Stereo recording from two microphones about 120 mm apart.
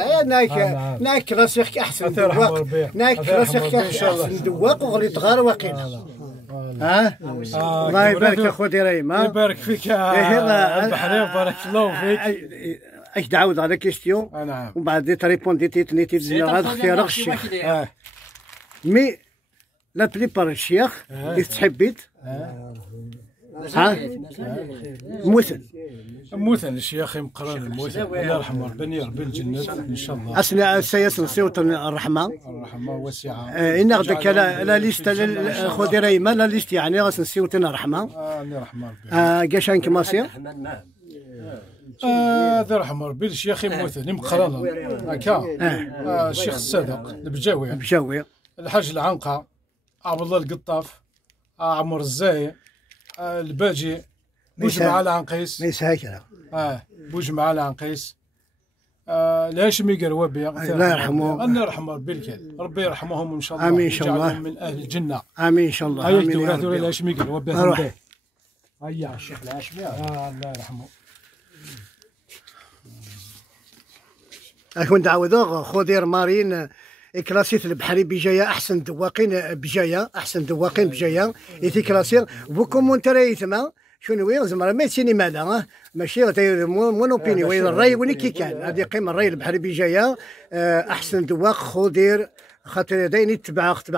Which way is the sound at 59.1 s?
10° left (ahead or behind).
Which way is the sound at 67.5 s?
20° left (ahead or behind).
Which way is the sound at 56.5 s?
Centre (ahead or behind).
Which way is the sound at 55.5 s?
35° left (ahead or behind).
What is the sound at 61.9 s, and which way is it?
A man's voice, 10° right (ahead or behind).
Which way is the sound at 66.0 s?
5° right (ahead or behind).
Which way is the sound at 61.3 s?
Centre (ahead or behind).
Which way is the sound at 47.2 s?
Centre (ahead or behind).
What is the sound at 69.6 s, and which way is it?
A man's voice, centre (ahead or behind).